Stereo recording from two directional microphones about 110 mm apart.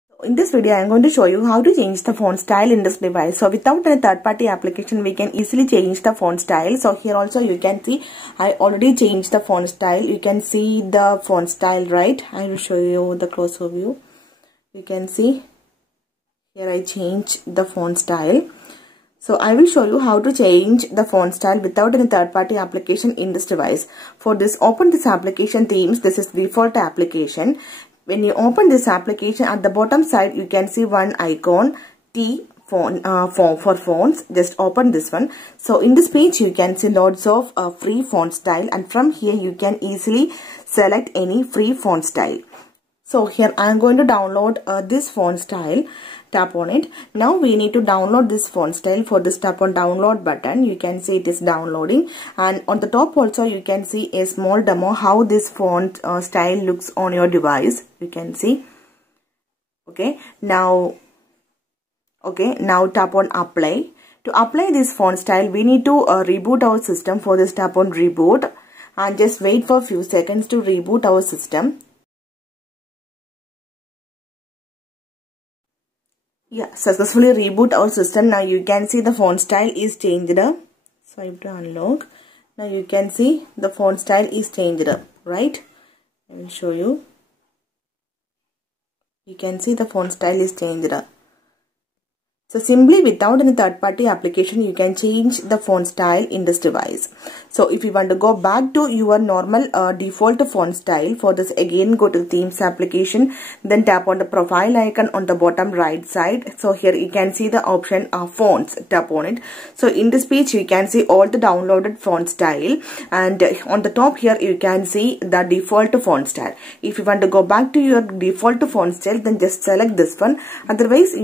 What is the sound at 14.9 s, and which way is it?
Speech, 35° left (ahead or behind).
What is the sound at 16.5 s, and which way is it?
Speech, 40° left (ahead or behind).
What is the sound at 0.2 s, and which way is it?
Speech, 20° left (ahead or behind).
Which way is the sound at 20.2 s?
40° left (ahead or behind).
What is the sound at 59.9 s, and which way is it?
Speech, 20° left (ahead or behind).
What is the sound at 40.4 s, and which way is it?
Speech, 30° left (ahead or behind).